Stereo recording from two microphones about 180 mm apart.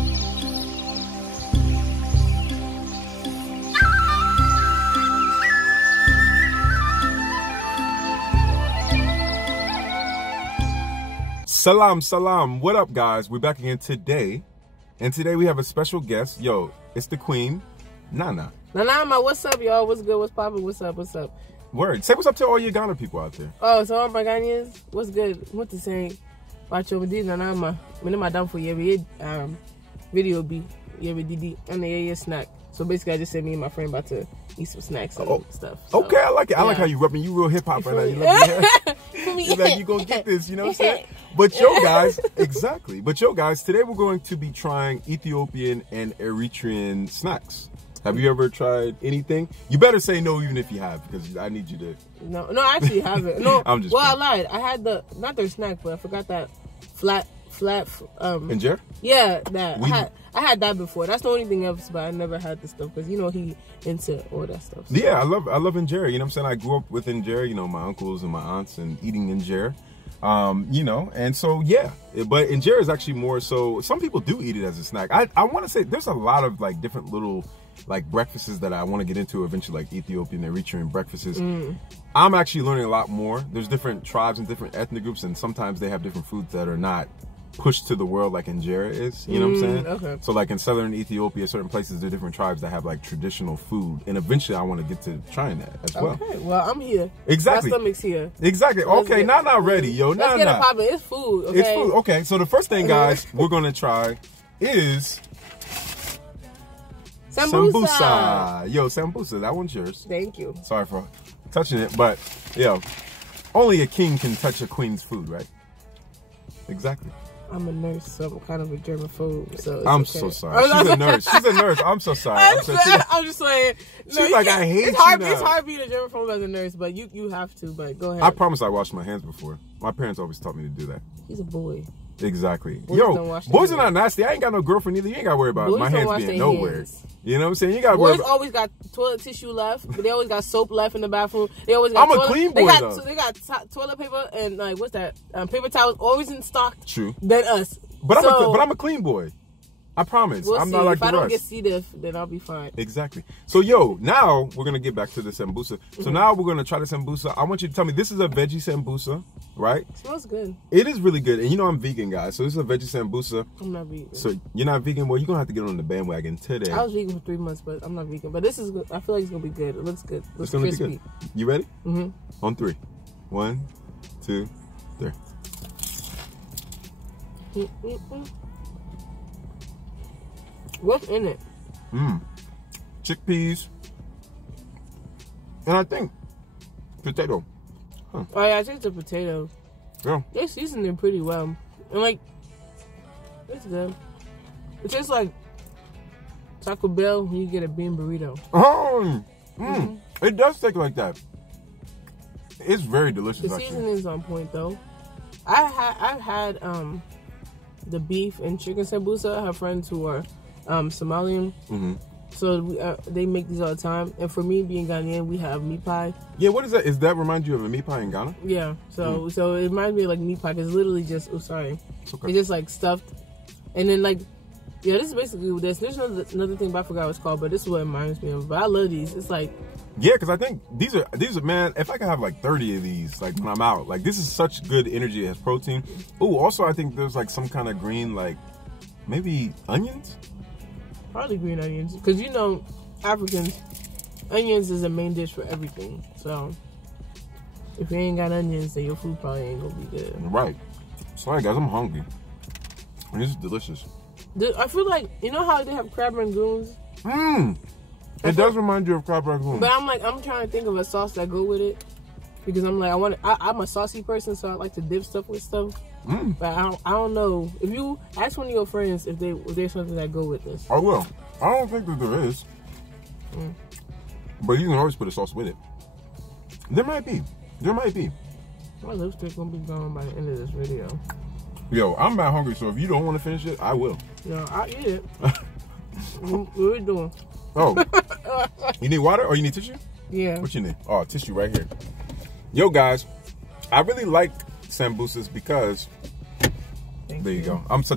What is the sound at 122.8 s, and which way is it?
Speech, 20° left (ahead or behind).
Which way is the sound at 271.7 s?
25° right (ahead or behind).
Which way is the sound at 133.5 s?
10° right (ahead or behind).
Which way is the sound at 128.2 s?
10° right (ahead or behind).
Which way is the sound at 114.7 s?
15° right (ahead or behind).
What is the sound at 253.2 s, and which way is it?
A man's voice, 5° right (ahead or behind).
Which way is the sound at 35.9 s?
10° right (ahead or behind).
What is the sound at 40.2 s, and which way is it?
Speech, 10° right (ahead or behind).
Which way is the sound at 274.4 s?
10° right (ahead or behind).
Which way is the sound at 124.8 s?
15° left (ahead or behind).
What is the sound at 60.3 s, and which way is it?
A man's voice, 15° left (ahead or behind).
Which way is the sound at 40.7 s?
15° left (ahead or behind).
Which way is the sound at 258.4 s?
10° right (ahead or behind).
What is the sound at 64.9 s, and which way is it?
Speech, 10° right (ahead or behind).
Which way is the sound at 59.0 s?
15° left (ahead or behind).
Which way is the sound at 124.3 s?
10° right (ahead or behind).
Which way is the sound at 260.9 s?
15° left (ahead or behind).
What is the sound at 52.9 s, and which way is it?
A man's voice, 15° left (ahead or behind).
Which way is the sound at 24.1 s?
15° left (ahead or behind).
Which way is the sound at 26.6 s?
15° left (ahead or behind).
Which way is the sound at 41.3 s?
10° right (ahead or behind).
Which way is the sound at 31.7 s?
15° left (ahead or behind).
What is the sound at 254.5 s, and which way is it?
Speech, 20° left (ahead or behind).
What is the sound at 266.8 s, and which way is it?
Speech, 15° left (ahead or behind).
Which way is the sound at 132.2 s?
Centre (ahead or behind).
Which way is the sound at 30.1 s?
15° left (ahead or behind).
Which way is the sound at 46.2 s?
10° right (ahead or behind).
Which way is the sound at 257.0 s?
10° right (ahead or behind).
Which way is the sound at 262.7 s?
15° left (ahead or behind).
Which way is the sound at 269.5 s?
Centre (ahead or behind).